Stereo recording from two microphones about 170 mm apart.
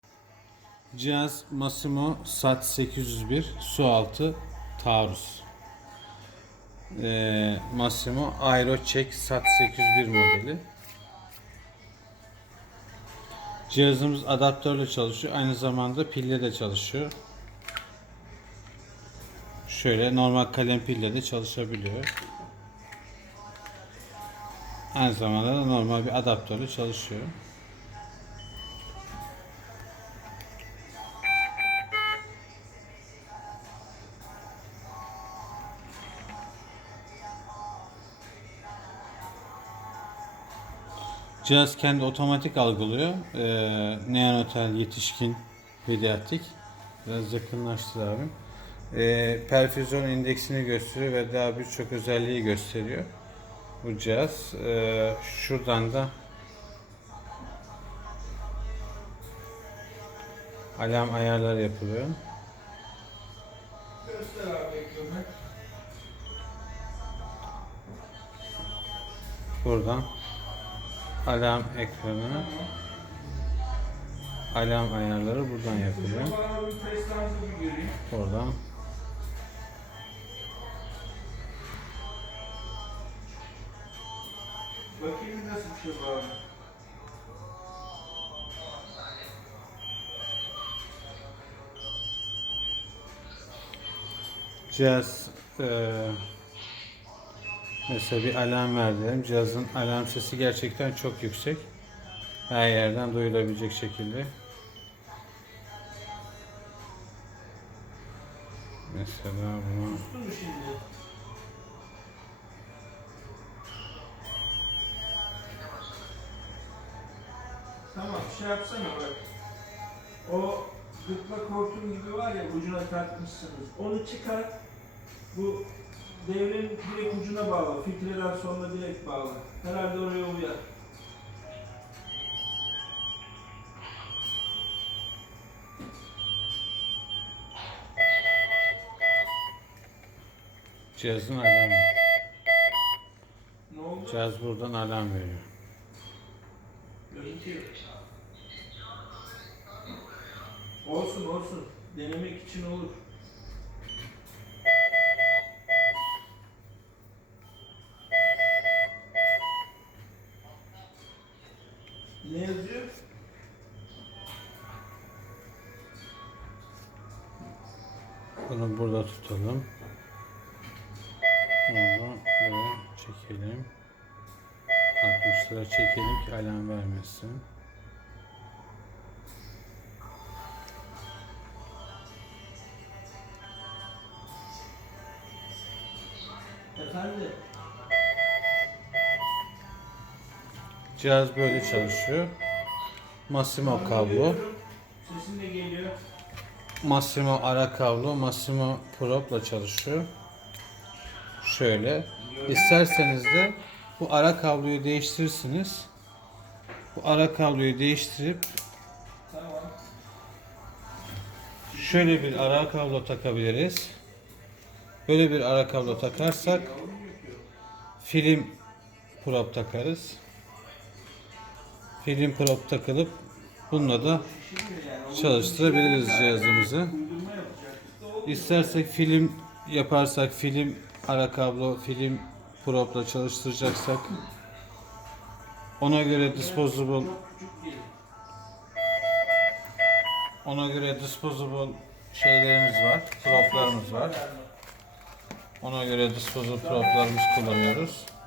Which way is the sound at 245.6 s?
30° right (ahead or behind).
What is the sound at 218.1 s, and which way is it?
Speech, 45° right (ahead or behind).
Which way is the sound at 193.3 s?
15° right (ahead or behind).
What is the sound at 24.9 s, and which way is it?
A man's voice, 45° right (ahead or behind).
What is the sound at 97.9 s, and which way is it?
A man's voice, 15° right (ahead or behind).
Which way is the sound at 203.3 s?
Centre (ahead or behind).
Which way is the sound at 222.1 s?
45° right (ahead or behind).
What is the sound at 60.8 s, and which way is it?
Speech, 10° right (ahead or behind).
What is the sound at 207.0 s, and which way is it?
Speech, 50° right (ahead or behind).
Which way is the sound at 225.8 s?
30° right (ahead or behind).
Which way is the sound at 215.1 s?
35° right (ahead or behind).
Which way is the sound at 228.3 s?
40° right (ahead or behind).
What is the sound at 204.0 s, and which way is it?
Speech, 25° right (ahead or behind).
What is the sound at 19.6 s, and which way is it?
Speech, 40° right (ahead or behind).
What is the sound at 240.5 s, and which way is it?
A man's voice, 35° right (ahead or behind).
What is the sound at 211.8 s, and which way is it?
Speech, 45° right (ahead or behind).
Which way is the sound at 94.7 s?
15° right (ahead or behind).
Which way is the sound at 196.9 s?
20° right (ahead or behind).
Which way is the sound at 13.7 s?
35° right (ahead or behind).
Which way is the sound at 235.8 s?
35° right (ahead or behind).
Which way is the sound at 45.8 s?
25° right (ahead or behind).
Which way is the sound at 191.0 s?
10° right (ahead or behind).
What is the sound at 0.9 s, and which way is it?
Speech, 40° right (ahead or behind).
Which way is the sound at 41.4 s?
35° right (ahead or behind).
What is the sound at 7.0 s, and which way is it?
Speech, 40° right (ahead or behind).